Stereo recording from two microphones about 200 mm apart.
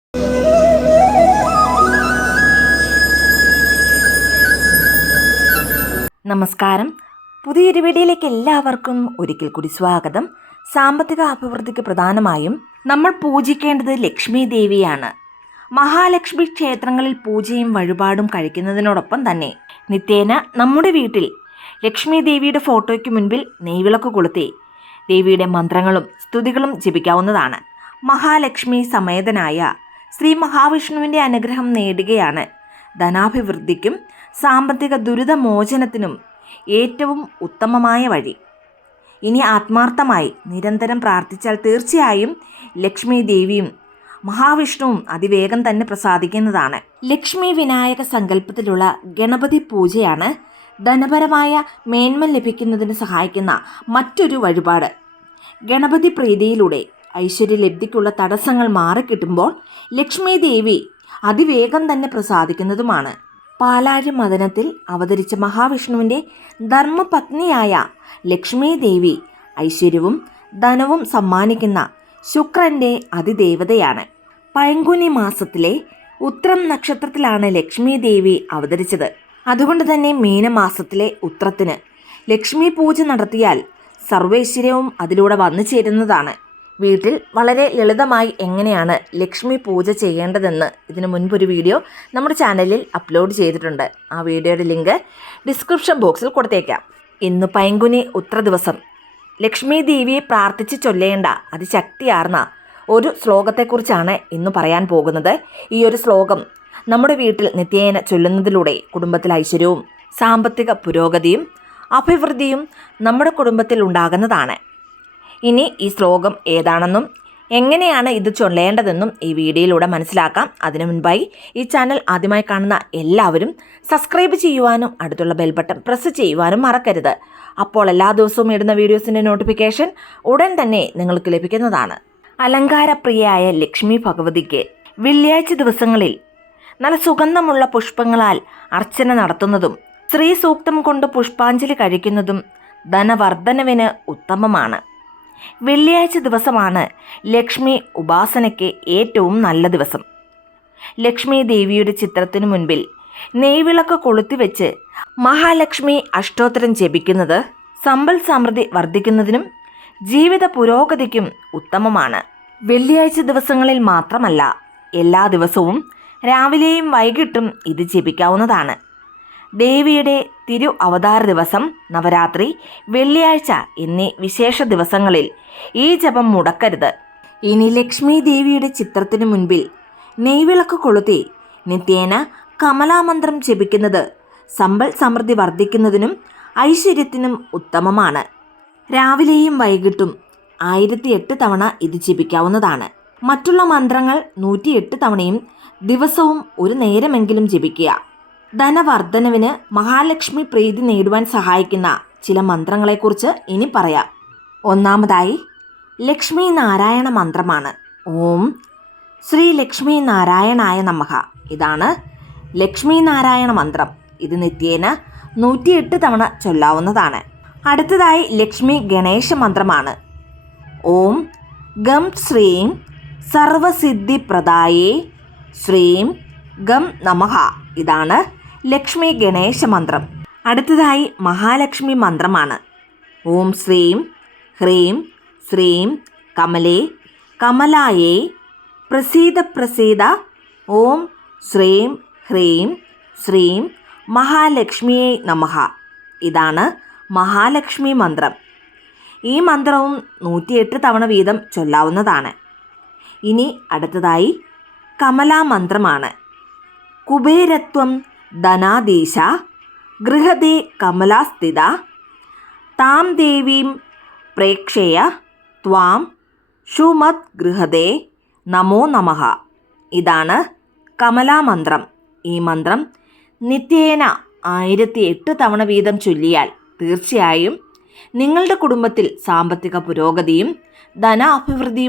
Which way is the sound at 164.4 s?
10° left (ahead or behind).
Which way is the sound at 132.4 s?
10° left (ahead or behind).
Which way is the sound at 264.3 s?
10° left (ahead or behind).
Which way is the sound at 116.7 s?
Centre (ahead or behind).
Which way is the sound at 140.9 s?
10° left (ahead or behind).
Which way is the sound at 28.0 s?
15° left (ahead or behind).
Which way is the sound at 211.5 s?
15° left (ahead or behind).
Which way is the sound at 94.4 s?
10° left (ahead or behind).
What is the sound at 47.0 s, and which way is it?
A woman's voice, 25° left (ahead or behind).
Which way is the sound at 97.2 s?
5° right (ahead or behind).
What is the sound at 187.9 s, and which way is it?
A woman's voice, 15° left (ahead or behind).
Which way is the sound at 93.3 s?
10° right (ahead or behind).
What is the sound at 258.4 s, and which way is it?
Speech, 15° left (ahead or behind).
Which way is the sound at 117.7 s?
Centre (ahead or behind).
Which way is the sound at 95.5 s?
Centre (ahead or behind).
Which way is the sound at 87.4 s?
10° right (ahead or behind).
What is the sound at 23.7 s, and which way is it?
Speech, centre (ahead or behind).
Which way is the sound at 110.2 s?
Centre (ahead or behind).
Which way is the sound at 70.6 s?
15° left (ahead or behind).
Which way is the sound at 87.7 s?
15° left (ahead or behind).